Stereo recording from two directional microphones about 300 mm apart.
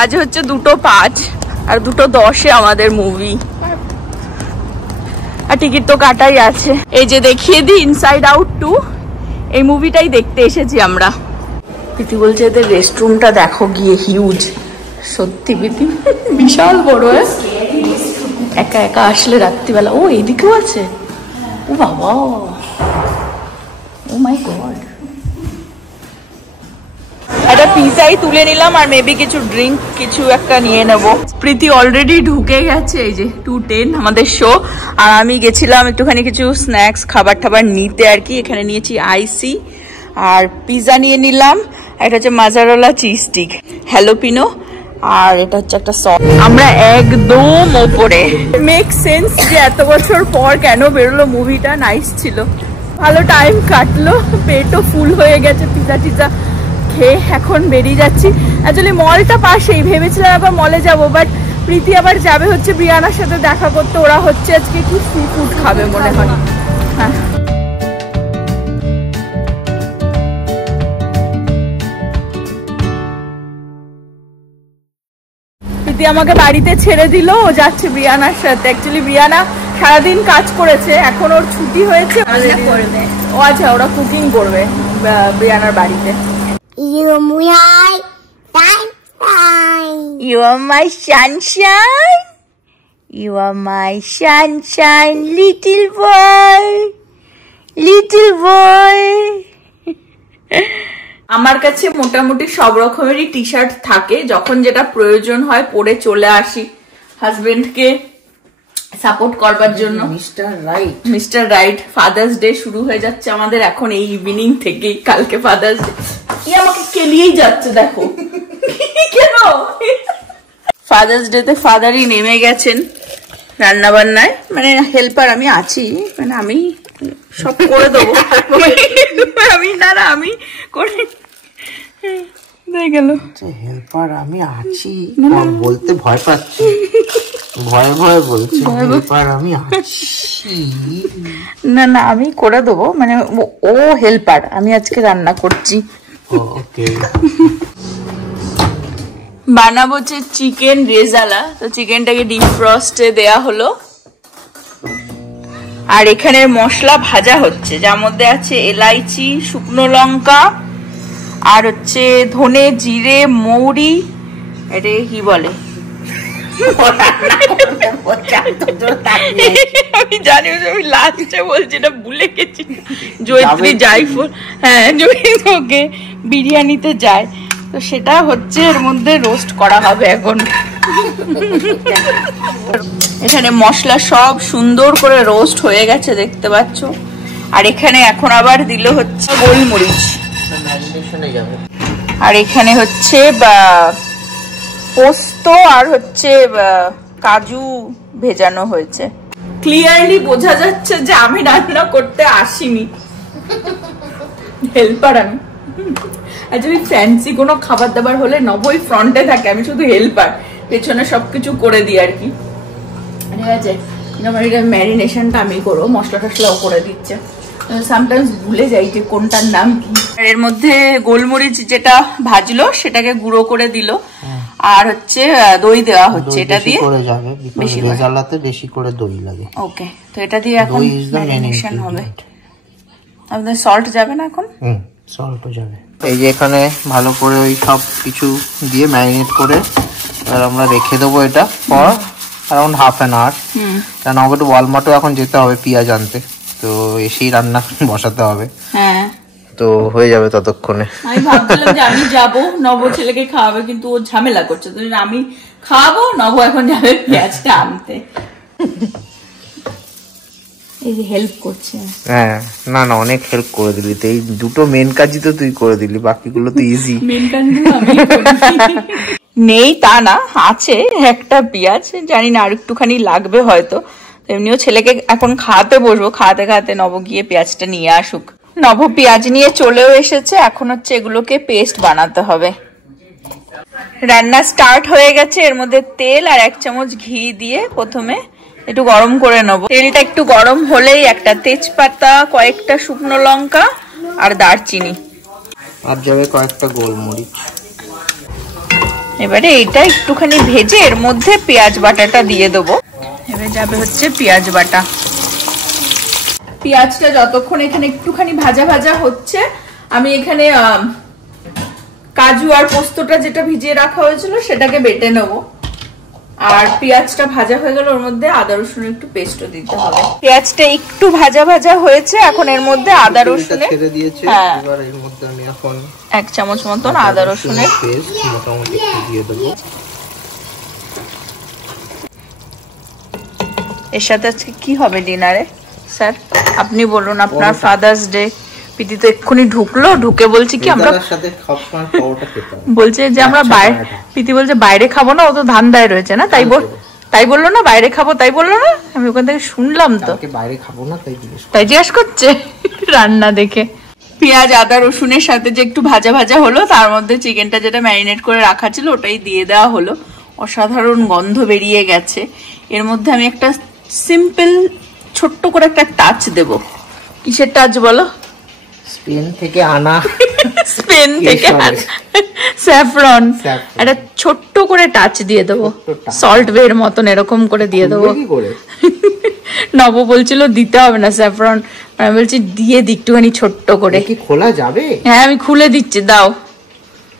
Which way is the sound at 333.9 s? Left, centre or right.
Centre.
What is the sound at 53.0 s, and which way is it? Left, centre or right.
Speech, centre.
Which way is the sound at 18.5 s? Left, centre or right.
Centre.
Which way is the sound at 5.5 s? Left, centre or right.
Centre.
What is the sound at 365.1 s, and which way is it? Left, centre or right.
A woman's voice, centre.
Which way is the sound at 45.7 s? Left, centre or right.
Centre.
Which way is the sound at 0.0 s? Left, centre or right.
Centre.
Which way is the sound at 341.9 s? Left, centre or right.
Centre.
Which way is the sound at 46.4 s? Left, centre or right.
Centre.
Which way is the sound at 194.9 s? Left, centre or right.
Centre.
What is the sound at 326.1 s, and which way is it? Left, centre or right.
A woman's voice, centre.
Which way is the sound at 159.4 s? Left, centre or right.
Centre.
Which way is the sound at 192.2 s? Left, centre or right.
Centre.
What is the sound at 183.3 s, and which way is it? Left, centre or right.
A woman's voice, centre.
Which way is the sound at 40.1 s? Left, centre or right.
Centre.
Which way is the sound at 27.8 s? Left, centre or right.
Centre.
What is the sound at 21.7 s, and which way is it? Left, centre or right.
Speech, centre.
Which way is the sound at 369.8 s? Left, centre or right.
Centre.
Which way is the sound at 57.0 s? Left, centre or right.
Centre.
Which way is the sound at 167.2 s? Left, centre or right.
Centre.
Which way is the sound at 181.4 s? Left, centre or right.
Centre.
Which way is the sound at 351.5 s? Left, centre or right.
Centre.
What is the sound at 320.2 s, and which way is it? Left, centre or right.
A woman's voice, centre.